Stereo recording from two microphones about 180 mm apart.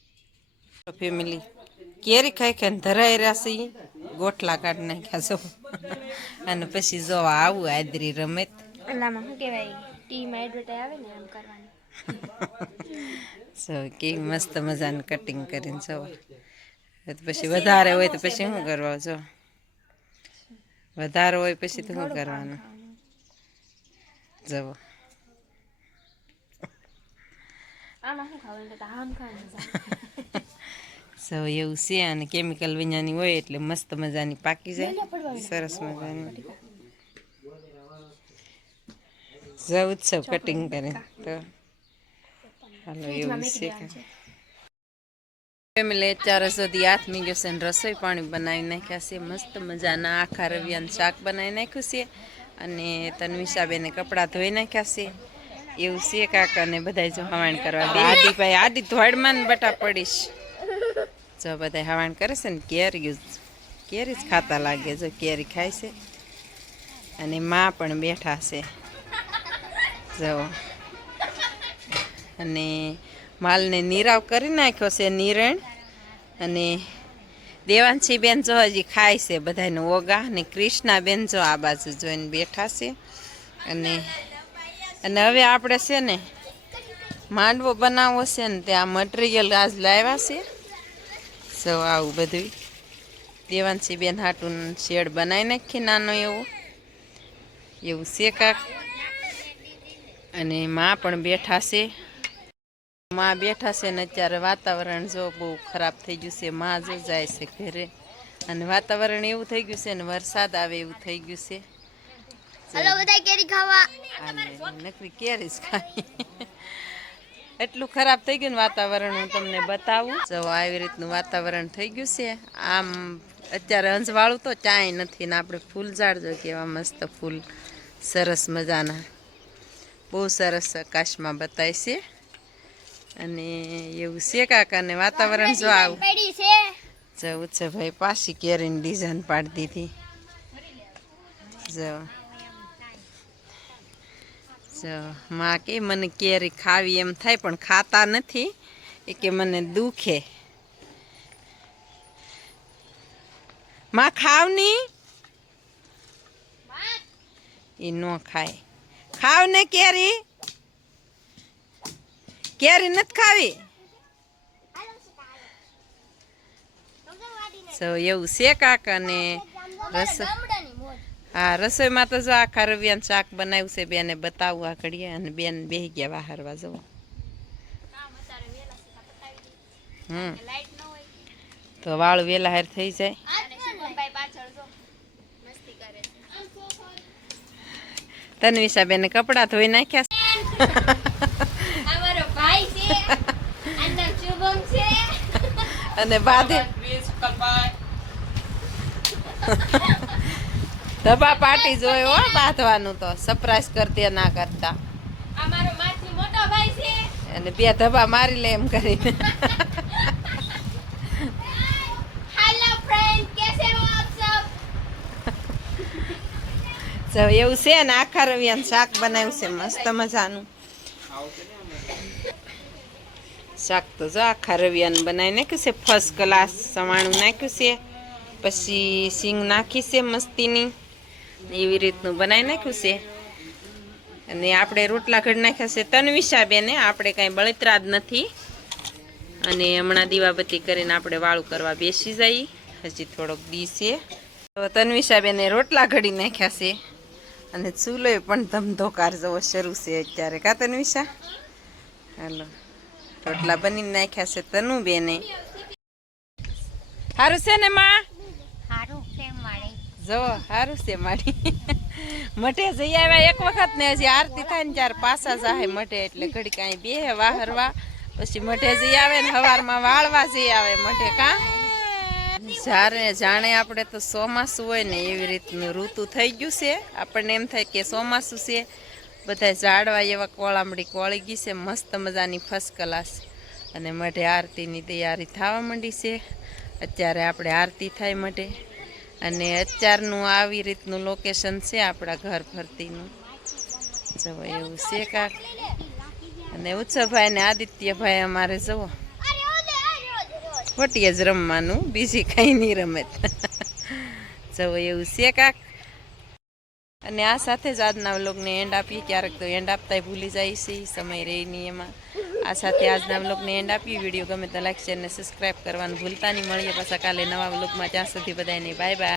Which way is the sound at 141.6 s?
Centre (ahead or behind).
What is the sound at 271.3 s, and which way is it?
Baby cry, 30° left (ahead or behind).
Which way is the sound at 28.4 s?
20° right (ahead or behind).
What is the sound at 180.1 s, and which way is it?
A woman's voice, centre (ahead or behind).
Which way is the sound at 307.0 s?
Centre (ahead or behind).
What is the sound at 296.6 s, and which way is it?
Speech, centre (ahead or behind).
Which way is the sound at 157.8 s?
5° right (ahead or behind).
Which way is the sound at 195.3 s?
Centre (ahead or behind).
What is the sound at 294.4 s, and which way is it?
Speech, 5° right (ahead or behind).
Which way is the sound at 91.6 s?
Centre (ahead or behind).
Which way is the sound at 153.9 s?
Centre (ahead or behind).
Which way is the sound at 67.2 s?
Centre (ahead or behind).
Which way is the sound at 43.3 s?
25° right (ahead or behind).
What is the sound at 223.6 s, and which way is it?
Speech, centre (ahead or behind).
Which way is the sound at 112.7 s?
25° right (ahead or behind).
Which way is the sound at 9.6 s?
35° right (ahead or behind).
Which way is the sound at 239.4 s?
Centre (ahead or behind).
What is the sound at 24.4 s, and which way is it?
Speech, centre (ahead or behind).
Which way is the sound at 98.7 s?
65° right (ahead or behind).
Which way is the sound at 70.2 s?
Centre (ahead or behind).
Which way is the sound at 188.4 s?
5° right (ahead or behind).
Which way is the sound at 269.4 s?
15° left (ahead or behind).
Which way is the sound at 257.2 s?
5° left (ahead or behind).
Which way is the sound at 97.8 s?
Centre (ahead or behind).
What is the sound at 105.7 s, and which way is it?
A woman's voice, 10° left (ahead or behind).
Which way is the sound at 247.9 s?
5° right (ahead or behind).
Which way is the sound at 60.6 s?
15° left (ahead or behind).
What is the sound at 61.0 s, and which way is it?
A woman's voice, 15° right (ahead or behind).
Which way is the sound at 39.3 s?
Centre (ahead or behind).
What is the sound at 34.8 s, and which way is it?
Speech, 35° right (ahead or behind).